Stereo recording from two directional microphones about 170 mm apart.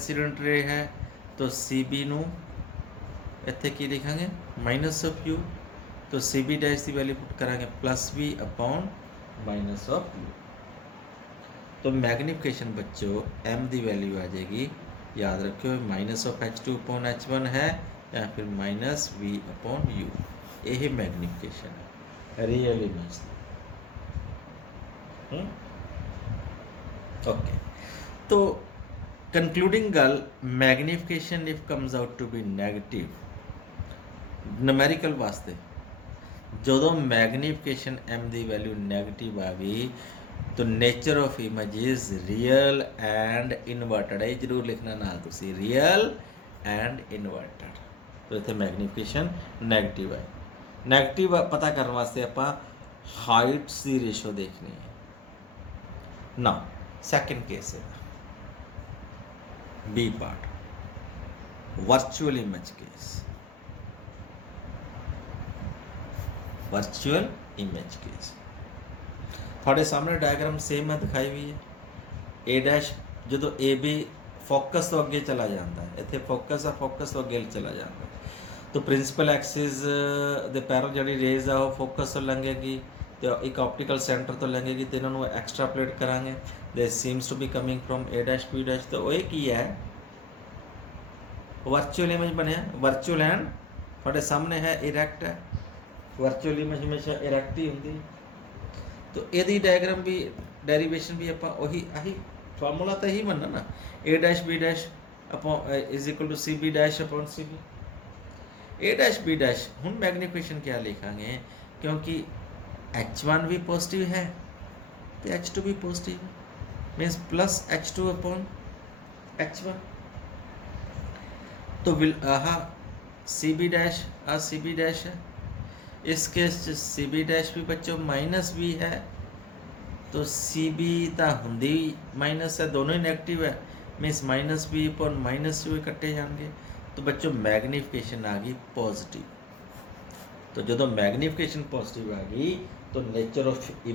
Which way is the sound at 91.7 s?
45° left (ahead or behind).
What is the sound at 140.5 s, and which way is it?
Speech, 55° left (ahead or behind).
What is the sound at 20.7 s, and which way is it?
A man's voice, 60° left (ahead or behind).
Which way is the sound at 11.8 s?
60° left (ahead or behind).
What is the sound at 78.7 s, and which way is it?
Speech, 35° left (ahead or behind).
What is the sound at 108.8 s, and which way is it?
A man's voice, 55° left (ahead or behind).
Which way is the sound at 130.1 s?
55° left (ahead or behind).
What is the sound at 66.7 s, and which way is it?
Speech, 50° left (ahead or behind).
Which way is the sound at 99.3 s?
60° left (ahead or behind).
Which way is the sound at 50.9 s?
35° left (ahead or behind).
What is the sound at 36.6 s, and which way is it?
Speech, 60° left (ahead or behind).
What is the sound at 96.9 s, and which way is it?
A man's voice, 55° left (ahead or behind).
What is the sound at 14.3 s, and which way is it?
A man's voice, 60° left (ahead or behind).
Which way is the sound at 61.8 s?
60° left (ahead or behind).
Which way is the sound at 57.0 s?
40° left (ahead or behind).